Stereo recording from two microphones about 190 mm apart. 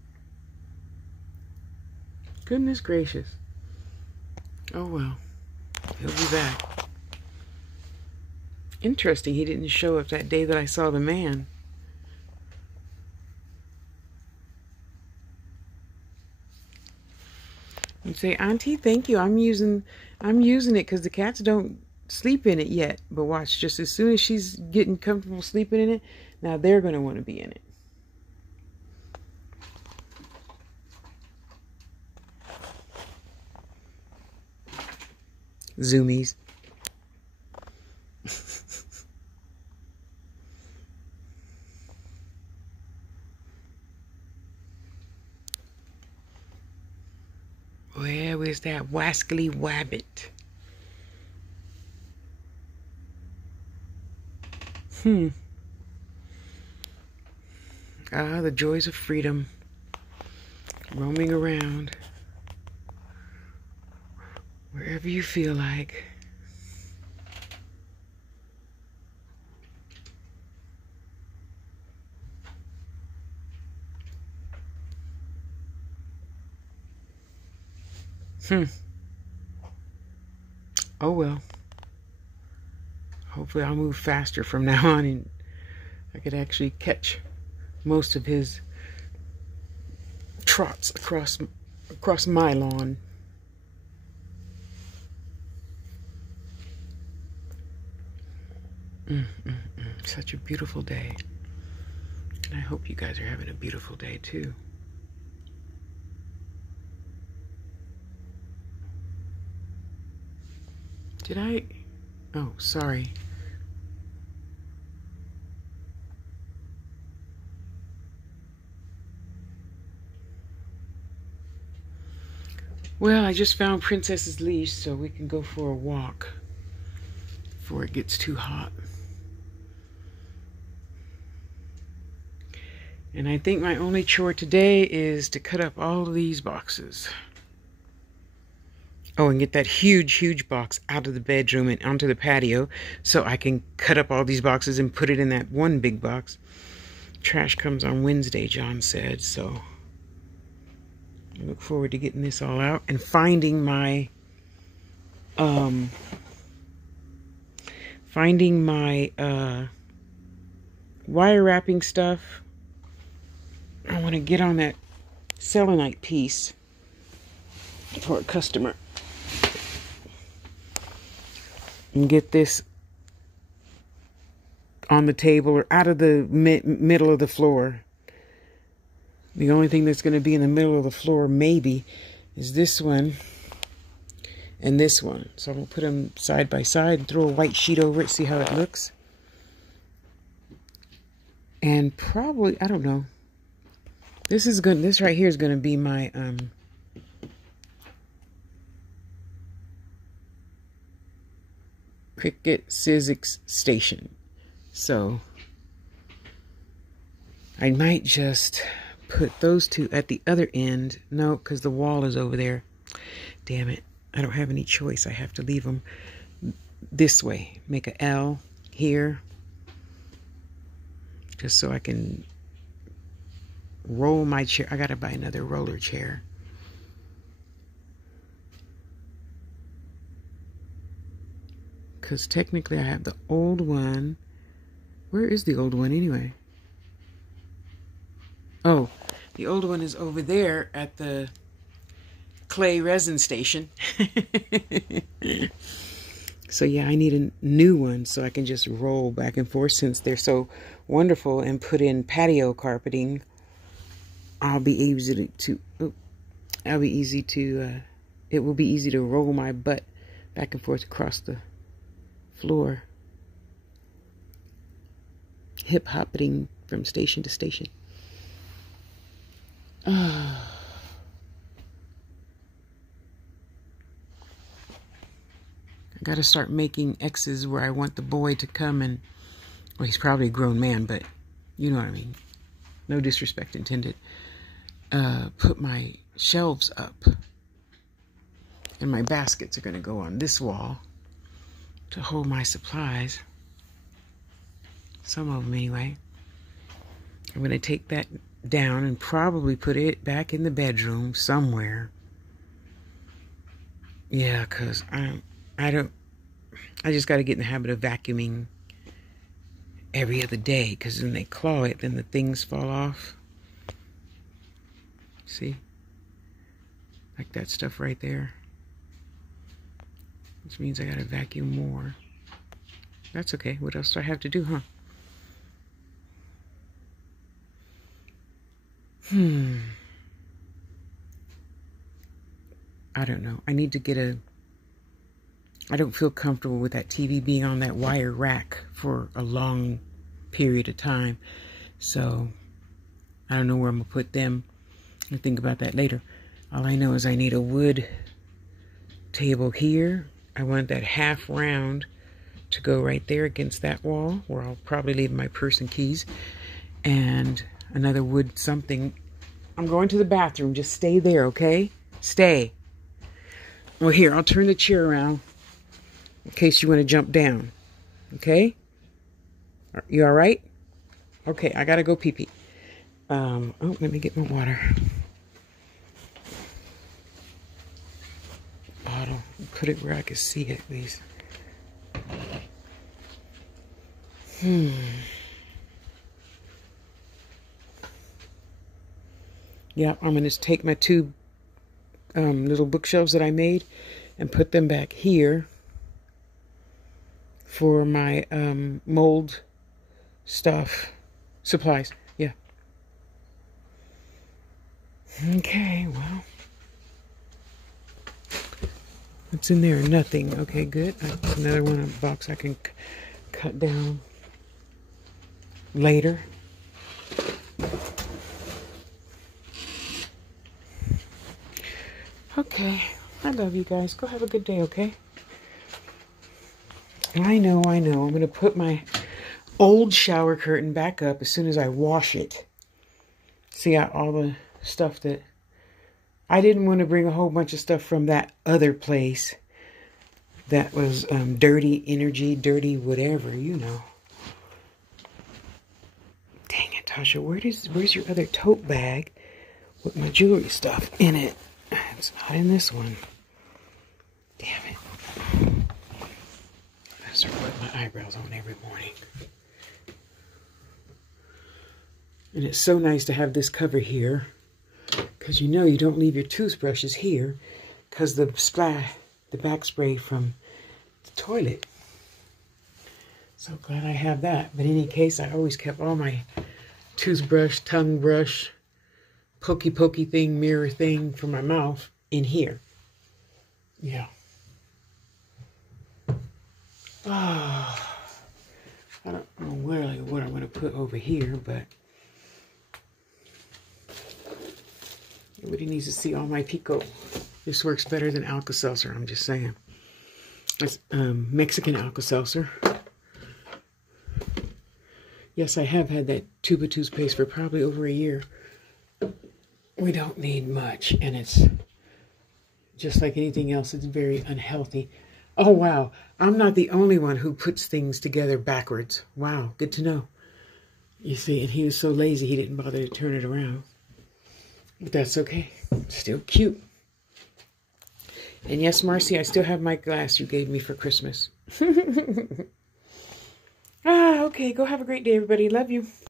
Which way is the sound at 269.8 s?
35° left (ahead or behind).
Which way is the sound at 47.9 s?
5° right (ahead or behind).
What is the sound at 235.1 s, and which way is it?
Speech, 20° left (ahead or behind).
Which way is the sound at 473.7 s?
40° left (ahead or behind).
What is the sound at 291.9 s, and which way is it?
Speech, 10° left (ahead or behind).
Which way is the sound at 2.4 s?
10° right (ahead or behind).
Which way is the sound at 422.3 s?
20° left (ahead or behind).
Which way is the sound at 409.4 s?
40° left (ahead or behind).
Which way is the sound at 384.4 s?
35° left (ahead or behind).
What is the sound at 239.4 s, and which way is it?
Speech, 5° right (ahead or behind).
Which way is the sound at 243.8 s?
5° left (ahead or behind).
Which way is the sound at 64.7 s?
Centre (ahead or behind).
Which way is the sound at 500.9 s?
30° left (ahead or behind).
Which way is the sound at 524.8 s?
55° left (ahead or behind).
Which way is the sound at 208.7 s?
20° left (ahead or behind).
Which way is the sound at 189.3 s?
75° left (ahead or behind).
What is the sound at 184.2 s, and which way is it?
Speech, 20° left (ahead or behind).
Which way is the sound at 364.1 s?
60° left (ahead or behind).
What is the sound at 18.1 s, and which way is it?
Speech, 5° left (ahead or behind).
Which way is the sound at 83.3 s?
15° right (ahead or behind).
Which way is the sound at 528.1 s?
15° left (ahead or behind).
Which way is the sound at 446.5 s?
40° left (ahead or behind).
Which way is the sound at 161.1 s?
10° left (ahead or behind).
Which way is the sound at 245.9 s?
40° left (ahead or behind).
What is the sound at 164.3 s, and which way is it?
Speech, 10° left (ahead or behind).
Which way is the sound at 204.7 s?
30° left (ahead or behind).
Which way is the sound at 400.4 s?
35° left (ahead or behind).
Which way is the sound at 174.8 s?
50° left (ahead or behind).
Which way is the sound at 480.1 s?
Centre (ahead or behind).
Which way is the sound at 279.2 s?
30° left (ahead or behind).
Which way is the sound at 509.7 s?
55° left (ahead or behind).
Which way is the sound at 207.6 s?
15° left (ahead or behind).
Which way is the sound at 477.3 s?
10° left (ahead or behind).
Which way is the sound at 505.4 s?
40° left (ahead or behind).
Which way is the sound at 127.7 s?
10° left (ahead or behind).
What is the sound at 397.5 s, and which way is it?
Speech, 40° left (ahead or behind).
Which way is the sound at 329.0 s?
25° left (ahead or behind).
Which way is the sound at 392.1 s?
40° left (ahead or behind).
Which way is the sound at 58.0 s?
15° left (ahead or behind).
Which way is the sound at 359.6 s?
Centre (ahead or behind).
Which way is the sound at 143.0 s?
5° left (ahead or behind).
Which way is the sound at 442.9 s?
30° left (ahead or behind).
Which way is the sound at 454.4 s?
40° left (ahead or behind).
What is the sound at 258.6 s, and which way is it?
Speech, 25° left (ahead or behind).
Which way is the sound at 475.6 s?
5° left (ahead or behind).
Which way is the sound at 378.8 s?
50° left (ahead or behind).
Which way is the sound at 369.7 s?
50° left (ahead or behind).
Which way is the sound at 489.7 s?
50° left (ahead or behind).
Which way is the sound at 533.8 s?
10° left (ahead or behind).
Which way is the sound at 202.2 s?
20° left (ahead or behind).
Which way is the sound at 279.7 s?
15° left (ahead or behind).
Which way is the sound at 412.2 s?
45° left (ahead or behind).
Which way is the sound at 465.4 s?
30° left (ahead or behind).